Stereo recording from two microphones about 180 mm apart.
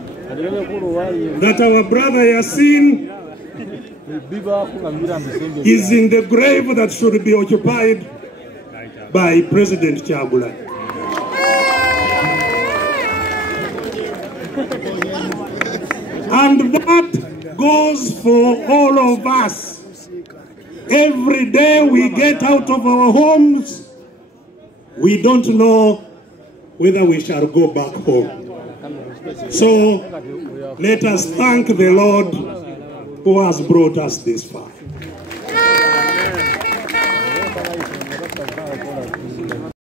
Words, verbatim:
that our brother Yasin is in the grave that should be occupied by President Kyagulanyi. And that goes for all of us. Every day we get out of our homes, we don't know whether we shall go back home. So let us thank the Lord who has brought us this far.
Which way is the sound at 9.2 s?
60° left (ahead or behind).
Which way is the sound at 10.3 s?
35° left (ahead or behind).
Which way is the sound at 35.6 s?
50° left (ahead or behind).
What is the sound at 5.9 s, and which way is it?
Speech, 35° left (ahead or behind).